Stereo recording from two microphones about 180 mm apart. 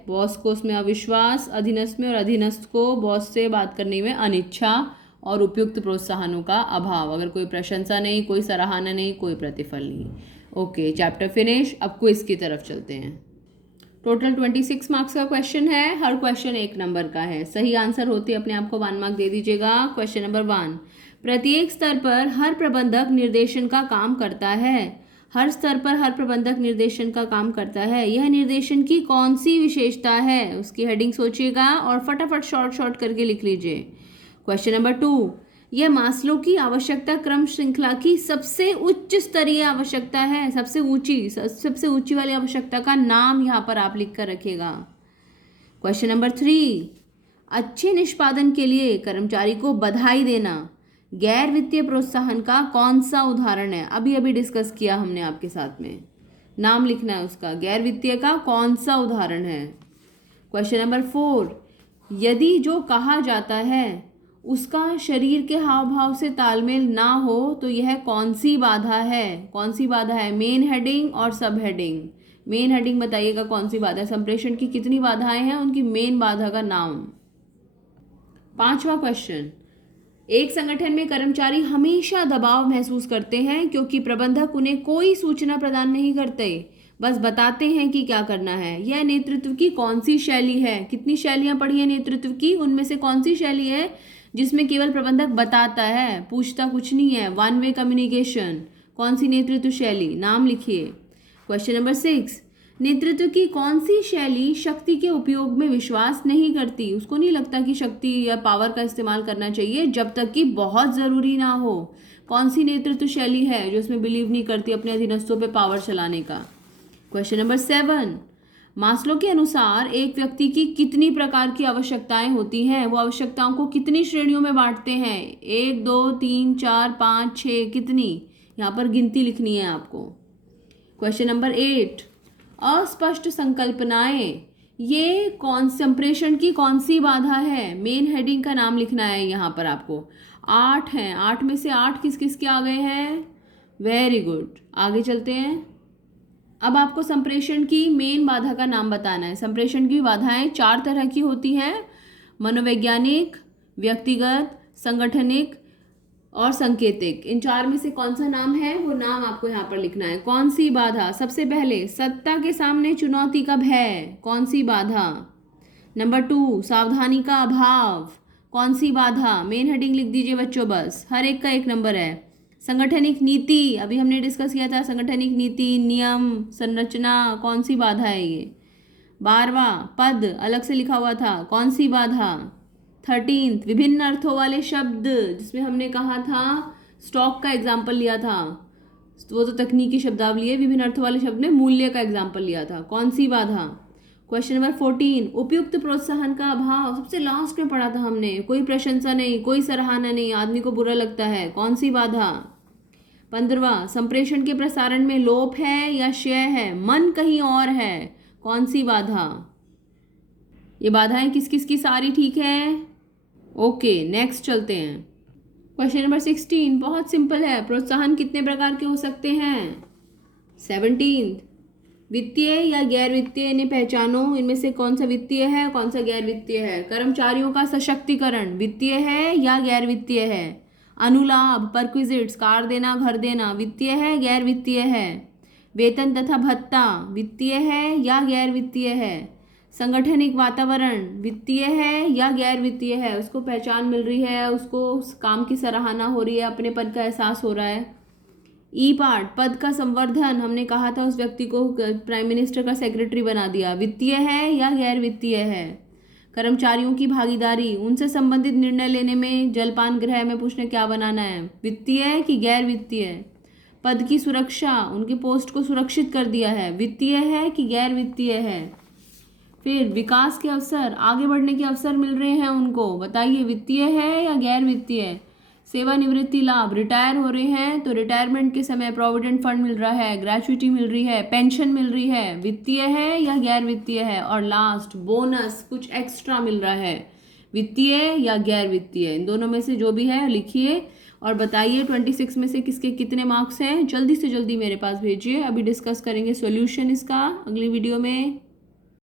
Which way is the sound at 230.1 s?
55° right (ahead or behind).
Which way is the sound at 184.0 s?
45° right (ahead or behind).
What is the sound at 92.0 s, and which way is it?
A woman's voice, 40° right (ahead or behind).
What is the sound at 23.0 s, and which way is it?
A woman's voice, 55° right (ahead or behind).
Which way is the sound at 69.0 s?
45° right (ahead or behind).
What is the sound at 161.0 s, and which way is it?
A woman's voice, 45° right (ahead or behind).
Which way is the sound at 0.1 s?
50° right (ahead or behind).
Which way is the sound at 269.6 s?
35° right (ahead or behind).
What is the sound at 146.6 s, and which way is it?
A woman's voice, 45° right (ahead or behind).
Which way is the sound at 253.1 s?
45° right (ahead or behind).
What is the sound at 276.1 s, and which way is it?
A woman's voice, 30° right (ahead or behind).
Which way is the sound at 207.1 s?
45° right (ahead or behind).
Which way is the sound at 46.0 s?
50° right (ahead or behind).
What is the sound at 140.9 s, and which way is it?
A woman's voice, 45° right (ahead or behind).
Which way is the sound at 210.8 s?
40° right (ahead or behind).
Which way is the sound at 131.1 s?
45° right (ahead or behind).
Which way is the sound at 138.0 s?
45° right (ahead or behind).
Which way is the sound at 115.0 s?
40° right (ahead or behind).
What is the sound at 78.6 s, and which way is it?
A woman's voice, 45° right (ahead or behind).